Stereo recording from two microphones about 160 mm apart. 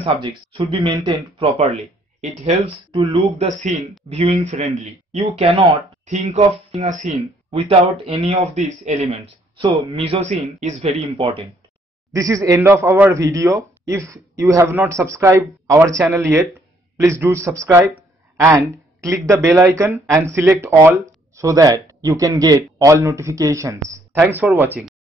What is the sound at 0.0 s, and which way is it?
Speech, 35° right (ahead or behind).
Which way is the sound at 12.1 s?
20° right (ahead or behind).